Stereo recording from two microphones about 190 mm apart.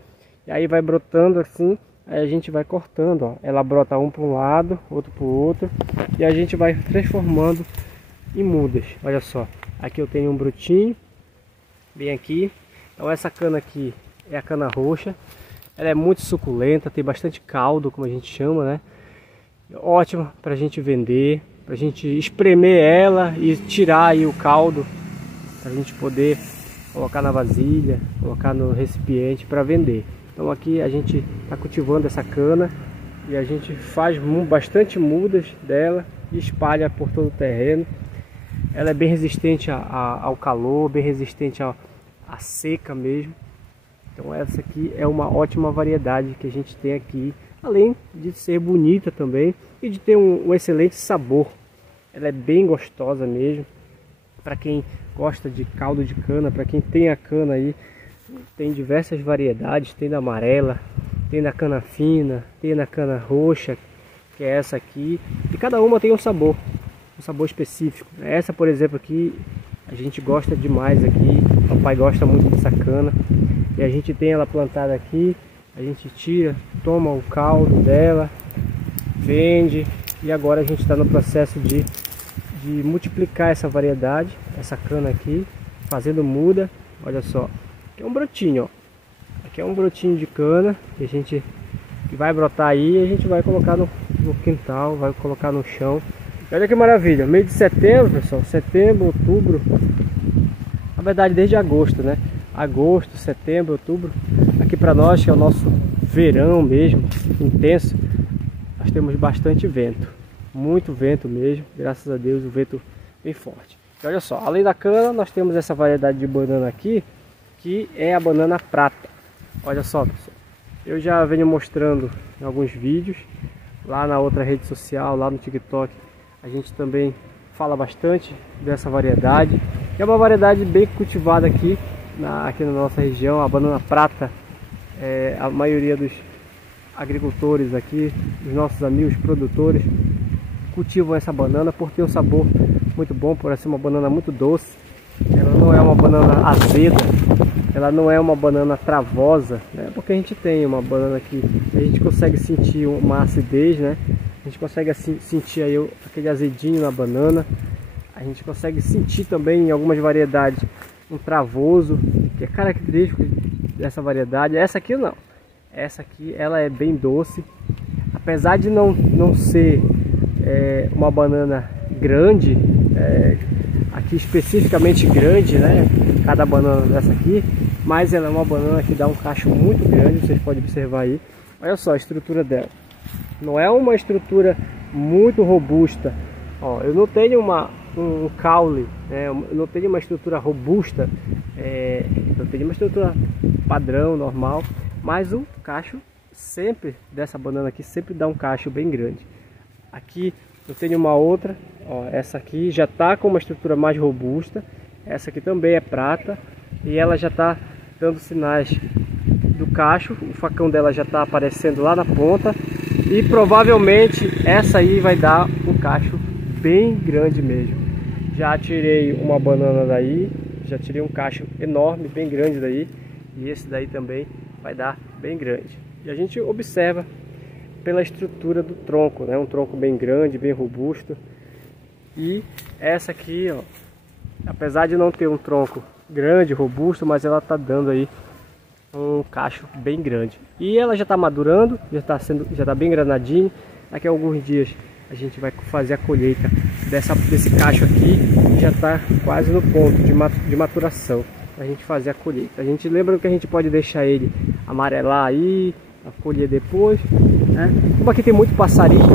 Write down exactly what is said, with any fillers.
E aí vai brotando assim, aí a gente vai cortando, ó. Ela brota um para um lado, outro para o outro. E a gente vai transformando em mudas. Olha só, aqui eu tenho um brotinho, bem aqui. Então essa cana aqui é a cana roxa. Ela é muito suculenta, tem bastante caldo, como a gente chama, né? Ótima para a gente vender, para a gente espremer ela e tirar aí o caldo, para a gente poder colocar na vasilha, colocar no recipiente para vender. Então aqui a gente está cultivando essa cana e a gente faz bastante mudas dela e espalha por todo o terreno. Ela é bem resistente a, a, ao calor, bem resistente a, a seca mesmo. Então essa aqui é uma ótima variedade que a gente tem aqui, além de ser bonita também e de ter um, um excelente sabor. Ela é bem gostosa mesmo. Para quem gosta de caldo de cana, para quem tem a cana aí, tem diversas variedades, tem da amarela, tem da cana fina, tem da cana roxa, que é essa aqui, e cada uma tem um sabor, um sabor específico. Essa, por exemplo, aqui, a gente gosta demais aqui, o papai gosta muito dessa cana, e a gente tem ela plantada aqui, a gente tira, toma o caldo dela, vende, e agora a gente está no processo de, de multiplicar essa variedade, essa cana aqui, fazendo muda. Olha só, aqui é um brotinho, ó. Aqui é um brotinho de cana que a gente que vai brotar aí e a gente vai colocar no, no quintal, vai colocar no chão. Olha que maravilha, mês de setembro, pessoal, setembro, outubro, na verdade desde agosto, né? Agosto, setembro, outubro, aqui para nós que é o nosso verão mesmo, intenso, nós temos bastante vento, muito vento mesmo, graças a Deus o vento bem forte. E olha só, além da cana nós temos essa variedade de banana aqui, que é a banana prata. Olha só, pessoal, eu já venho mostrando em alguns vídeos, lá na outra rede social, lá no TikTok, a gente também fala bastante dessa variedade, que é uma variedade bem cultivada aqui, na, aqui na nossa região. A banana prata, é, a maioria dos agricultores aqui, os nossos amigos produtores, cultivam essa banana por ter um sabor muito bom, por ser uma banana muito doce. Ela não é uma banana azeda, ela não é uma banana travosa, né? Porque a gente tem uma banana que a gente consegue sentir uma acidez, né? A gente consegue assim, sentir aí aquele azedinho na banana. A gente consegue sentir também em algumas variedades um travoso, que é característico dessa variedade. Essa aqui não, essa aqui ela é bem doce, apesar de não, não ser é, uma banana grande, é, aqui especificamente grande, né? Cada banana dessa aqui, mas ela é uma banana que dá um cacho muito grande, vocês podem observar aí. Olha só a estrutura dela, não é uma estrutura muito robusta. Ó, eu não tenho uma, um caule, né? Eu não tenho uma estrutura robusta, é, eu tenho uma estrutura padrão, normal, mas o cacho sempre dessa banana aqui sempre dá um cacho bem grande. Aqui eu tenho uma outra, ó, essa aqui já está com uma estrutura mais robusta, essa aqui também é prata e ela já está dando sinais do cacho, o facão dela já está aparecendo lá na ponta e provavelmente essa aí vai dar um cacho bem grande mesmo. Já tirei uma banana daí, já tirei um cacho enorme, bem grande daí, e esse daí também vai dar bem grande. E a gente observa pela estrutura do tronco, né? Um tronco bem grande, bem robusto. E essa aqui, ó, apesar de não ter um tronco grande, robusto, mas ela tá dando aí um cacho bem grande. E ela já está madurando, já está sendo, já tá bem granadinho. Daqui a alguns dias a gente vai fazer a colheita dessa, desse cacho aqui, já está quase no ponto de maturação para a gente fazer a colheita. A gente lembra que a gente pode deixar ele amarelar aí, a colher depois, né? Como aqui tem muito passarinho,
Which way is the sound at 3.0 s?
15° left (ahead or behind).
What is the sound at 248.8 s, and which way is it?
Speech, 5° left (ahead or behind).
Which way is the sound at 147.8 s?
10° left (ahead or behind).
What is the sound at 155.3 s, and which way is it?
Speech, 10° left (ahead or behind).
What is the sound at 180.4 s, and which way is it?
Speech, 5° left (ahead or behind).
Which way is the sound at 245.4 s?
5° left (ahead or behind).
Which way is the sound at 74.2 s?
5° right (ahead or behind).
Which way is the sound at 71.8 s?
5° left (ahead or behind).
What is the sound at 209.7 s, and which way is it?
Speech, 5° left (ahead or behind).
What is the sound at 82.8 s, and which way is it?
Speech, centre (ahead or behind).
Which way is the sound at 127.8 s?
25° left (ahead or behind).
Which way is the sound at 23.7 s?
Centre (ahead or behind).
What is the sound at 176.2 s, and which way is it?
Speech, centre (ahead or behind).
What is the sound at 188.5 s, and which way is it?
Speech, 10° left (ahead or behind).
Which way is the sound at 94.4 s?
Centre (ahead or behind).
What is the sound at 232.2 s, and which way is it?
Speech, 15° left (ahead or behind).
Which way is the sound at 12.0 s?
10° left (ahead or behind).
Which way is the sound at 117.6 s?
Centre (ahead or behind).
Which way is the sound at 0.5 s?
5° left (ahead or behind).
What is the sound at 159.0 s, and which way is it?
Speech, 15° left (ahead or behind).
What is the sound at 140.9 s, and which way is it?
Speech, 10° left (ahead or behind).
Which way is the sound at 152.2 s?
10° left (ahead or behind).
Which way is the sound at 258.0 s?
10° left (ahead or behind).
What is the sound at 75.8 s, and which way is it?
Speech, 10° left (ahead or behind).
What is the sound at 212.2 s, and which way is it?
Speech, 10° left (ahead or behind).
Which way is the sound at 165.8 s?
10° left (ahead or behind).